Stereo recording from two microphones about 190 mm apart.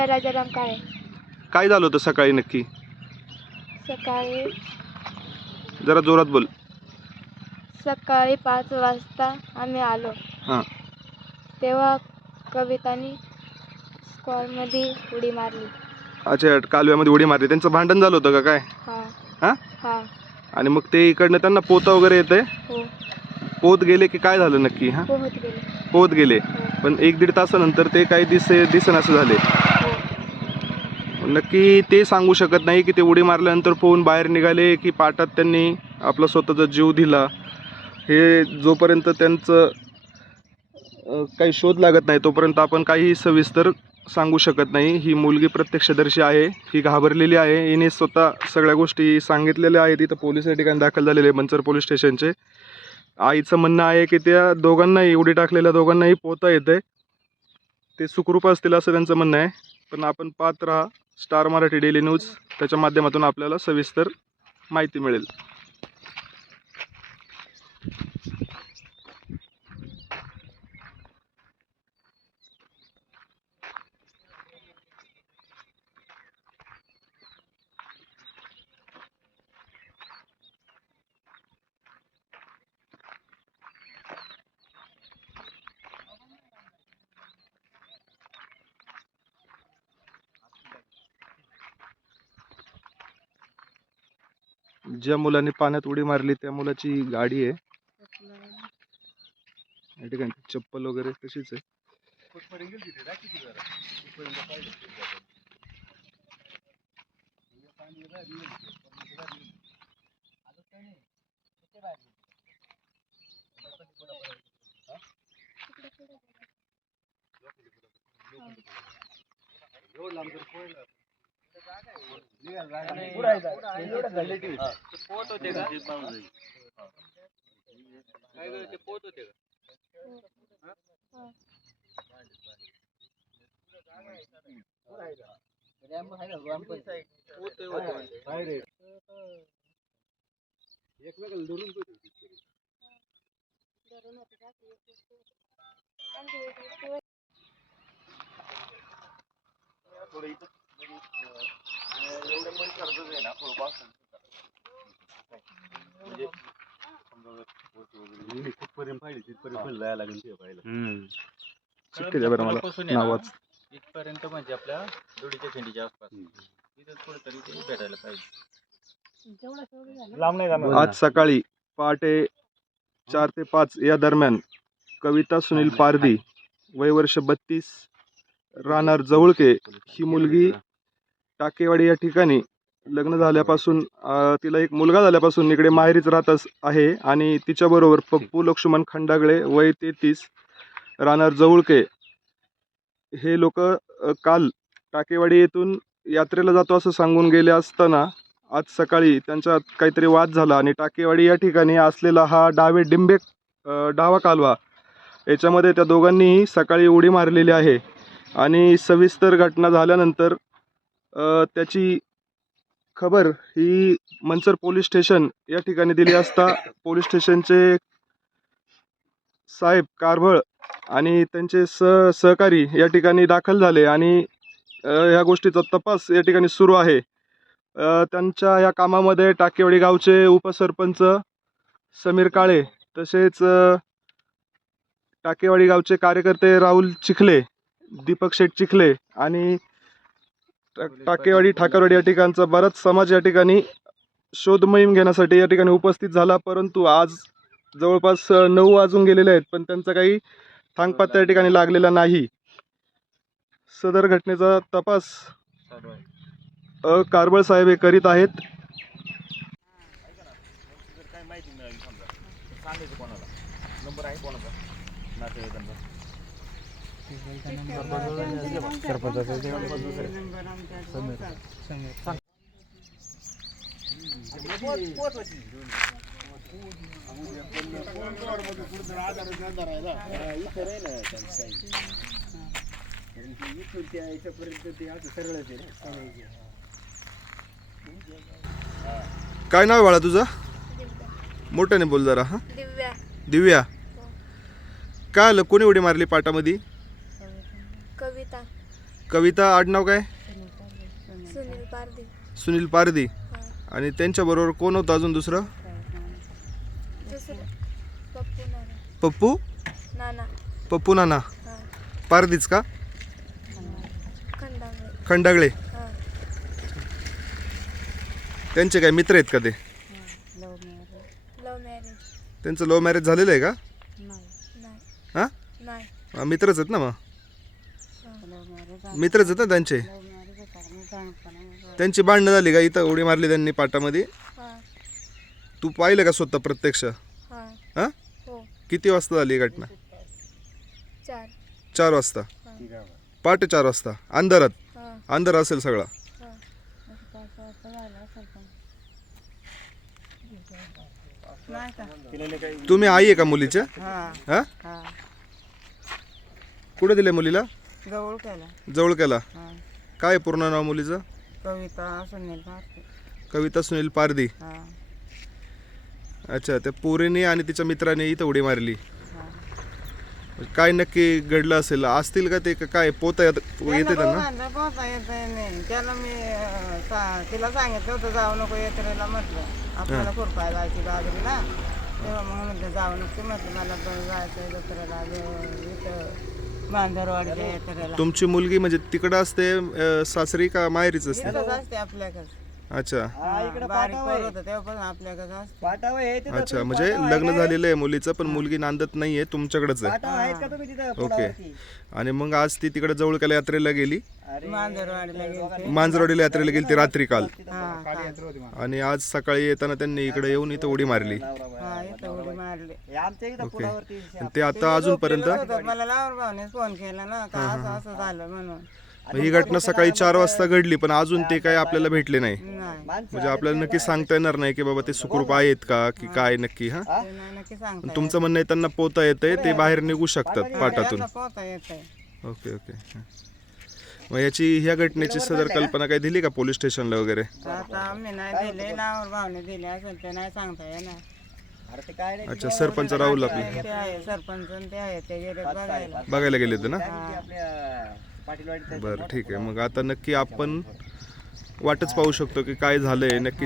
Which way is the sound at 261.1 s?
5° right (ahead or behind).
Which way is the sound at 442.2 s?
Centre (ahead or behind).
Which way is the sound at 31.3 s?
5° right (ahead or behind).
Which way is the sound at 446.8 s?
25° right (ahead or behind).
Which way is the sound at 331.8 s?
Centre (ahead or behind).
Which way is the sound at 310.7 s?
5° right (ahead or behind).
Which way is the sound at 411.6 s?
20° right (ahead or behind).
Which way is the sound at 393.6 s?
20° right (ahead or behind).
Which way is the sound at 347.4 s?
35° right (ahead or behind).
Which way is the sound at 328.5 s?
10° right (ahead or behind).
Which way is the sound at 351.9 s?
35° right (ahead or behind).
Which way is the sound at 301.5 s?
10° right (ahead or behind).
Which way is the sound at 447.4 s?
45° right (ahead or behind).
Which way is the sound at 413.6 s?
55° right (ahead or behind).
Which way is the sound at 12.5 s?
30° left (ahead or behind).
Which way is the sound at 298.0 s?
10° right (ahead or behind).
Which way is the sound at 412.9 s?
35° right (ahead or behind).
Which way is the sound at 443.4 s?
20° right (ahead or behind).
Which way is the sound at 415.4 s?
20° right (ahead or behind).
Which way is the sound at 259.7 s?
50° left (ahead or behind).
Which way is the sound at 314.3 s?
Centre (ahead or behind).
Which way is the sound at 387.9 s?
Centre (ahead or behind).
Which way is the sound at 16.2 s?
10° right (ahead or behind).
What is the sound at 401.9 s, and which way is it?
Speech, centre (ahead or behind).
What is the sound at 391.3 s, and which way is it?
Speech, 20° right (ahead or behind).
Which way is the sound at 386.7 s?
25° right (ahead or behind).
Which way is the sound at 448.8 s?
Centre (ahead or behind).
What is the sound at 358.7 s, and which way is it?
Speech, centre (ahead or behind).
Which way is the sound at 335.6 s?
Centre (ahead or behind).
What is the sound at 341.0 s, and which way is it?
Speech, 5° right (ahead or behind).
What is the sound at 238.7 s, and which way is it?
Speech, 10° left (ahead or behind).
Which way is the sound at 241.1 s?
Centre (ahead or behind).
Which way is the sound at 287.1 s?
15° right (ahead or behind).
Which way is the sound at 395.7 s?
50° right (ahead or behind).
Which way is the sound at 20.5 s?
10° right (ahead or behind).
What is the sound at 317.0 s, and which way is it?
Vehicle, 55° right (ahead or behind).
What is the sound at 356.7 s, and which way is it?
Speech, 10° left (ahead or behind).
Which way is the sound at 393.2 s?
35° right (ahead or behind).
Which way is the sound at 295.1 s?
Centre (ahead or behind).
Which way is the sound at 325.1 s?
5° right (ahead or behind).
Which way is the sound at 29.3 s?
25° left (ahead or behind).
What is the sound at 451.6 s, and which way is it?
Speech, centre (ahead or behind).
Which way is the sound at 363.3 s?
Centre (ahead or behind).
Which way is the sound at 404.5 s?
25° right (ahead or behind).